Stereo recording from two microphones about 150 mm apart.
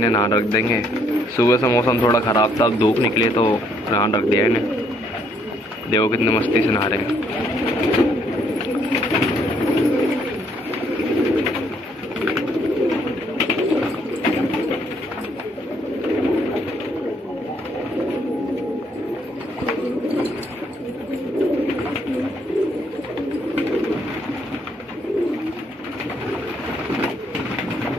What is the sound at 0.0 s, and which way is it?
Speech, 30° left (ahead or behind).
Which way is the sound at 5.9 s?
25° left (ahead or behind).